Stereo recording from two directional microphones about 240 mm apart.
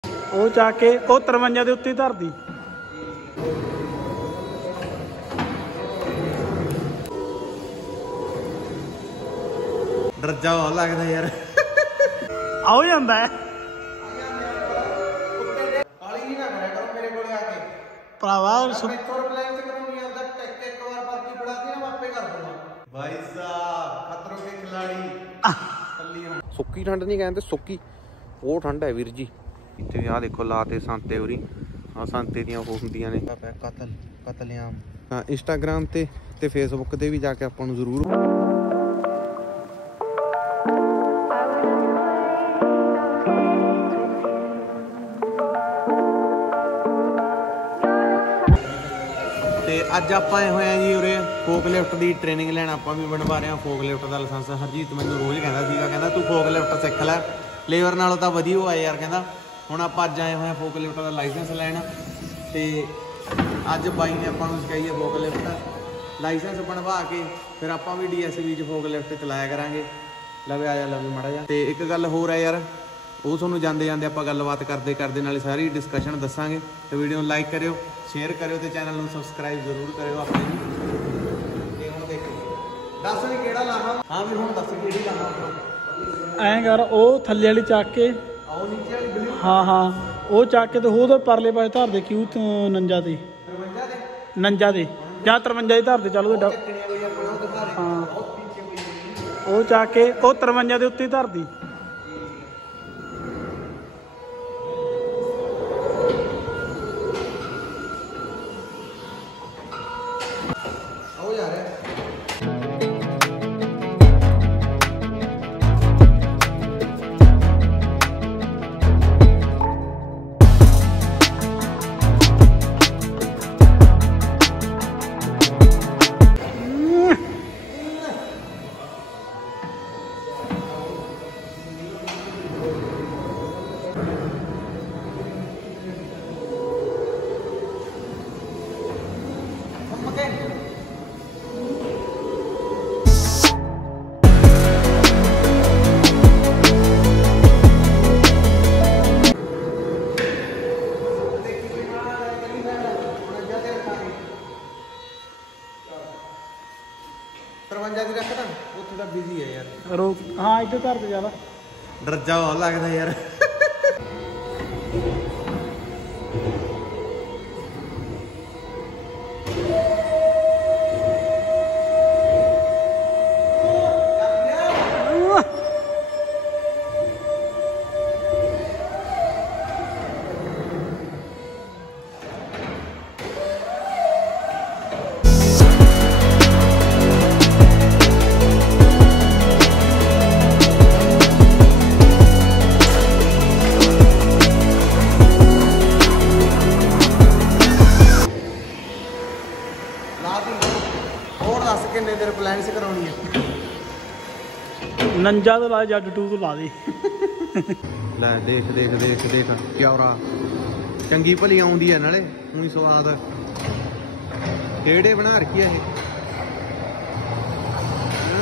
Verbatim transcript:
ਉਹ ਚੱਕ ਕੇ ਉਹ ਤਰਵੰਜਾ ਦੇ ਉੱਤੇ ਧਰਦੀ। ਡਰ ਜਾ ਲੱਗਦਾ ਯਾਰ। ਆਉ ਜਾਂਦਾ ਹੈ ਕਾਲੀ ਨਹੀਂ ਨਾ ਕਰਿਆ ਕਰੋ ਮੇਰੇ ਕੋਲੇ ਆ ਕੇ ਭਰਾਵਾ। भाई साहब खतरों के खिलाड़ी। सुक्की ठंड नहीं कहते सुक्की वो ठंड है वीर जी। इतने आ देखो लाते सांते उरी आ सांते दियां वो हुंदियां ने कतल कतलेआम। इंस्टाग्राम ते ते फेसबुक ते भी जाके आपां नूं जरूर अज आप आए हुए हैं जी उरे फोक लिफ्ट की ट्रेनिंग लैन। आप भी बनवा रहे हैं फोक लिफ्ट का लाइसेंस। हरजीत मैनू रोज़ कहता सीगा कहता तू फोक लिफ्ट सीख लै लेबर नालों तो वधिया आए यार। कहता हुण आप अज आए हुए हैं फोक लिफ्ट का लाइसेंस लैन ते अज बाई ने आपां नूं सिखाई है फोक लिफ्ट लाइसेंस बनवा के फिर आप भी डी एस बी च फोक लिफ्ट चलाया करांगे। लवे आ जा लवे माड़ा जा। ते एक गल होर है यार वो तुहानूं जांदे जांदे आपां गलबात करदे करदे नाले सारी डिस्कशन दसांगे। तो वीडियो नूं लाइक करियो शेयर करियो तो चैनल नूं सबसक्राइब जरूर करियो अपने। ते हुण देखो दस भी किहड़ा लाहा। हाँ भी हुण दस किहड़ी लाहा। ऐं कर ओ थल्ले वाली चक के आओ नीचे वाली ब्लू। हाँ हाँ ओ चक के ते हो परले पासे धर दे क्यों नंजा ते तरवंजा दे नंजा दे जां तरवंजा ही धर दे। चलो हाँ ओ चक के ओ तरवंजा दे उत्ते धर दी। तरवंजा की रखता उत्थे दा बिजी है यार। रोक हाँ इधर धर दे ज्यादा डर जा लगता यार। किन्ने देर प्लान से करानी है नंजा तो ला जड टू तो ला दे। लै देख देख देख देख क्या हो रहा चंगी भली आउंदी है नाले ऊई स्वाद केड़े बना रखी है।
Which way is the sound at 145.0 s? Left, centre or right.
Centre.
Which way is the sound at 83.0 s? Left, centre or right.
Centre.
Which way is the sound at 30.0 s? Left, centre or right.
Centre.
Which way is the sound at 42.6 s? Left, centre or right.
Centre.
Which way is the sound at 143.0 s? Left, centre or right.
Centre.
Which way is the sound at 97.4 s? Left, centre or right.
Centre.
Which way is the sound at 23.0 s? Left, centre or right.
Centre.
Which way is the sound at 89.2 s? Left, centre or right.
Centre.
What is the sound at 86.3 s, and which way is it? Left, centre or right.
A man's voice, centre.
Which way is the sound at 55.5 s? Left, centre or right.
Left.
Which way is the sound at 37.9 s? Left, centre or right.
Centre.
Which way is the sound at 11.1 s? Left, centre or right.
Centre.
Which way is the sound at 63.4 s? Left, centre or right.
Centre.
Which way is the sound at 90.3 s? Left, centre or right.
Centre.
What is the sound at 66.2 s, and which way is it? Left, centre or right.
A man's voice, centre.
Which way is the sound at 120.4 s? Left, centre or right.
Centre.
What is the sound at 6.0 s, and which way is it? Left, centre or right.
Music, centre.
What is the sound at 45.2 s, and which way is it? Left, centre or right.
Music, centre.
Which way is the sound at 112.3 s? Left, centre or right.
Centre.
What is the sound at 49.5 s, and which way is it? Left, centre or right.
Music, centre.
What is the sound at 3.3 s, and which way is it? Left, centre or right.
Music, centre.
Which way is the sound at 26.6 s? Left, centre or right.
Centre.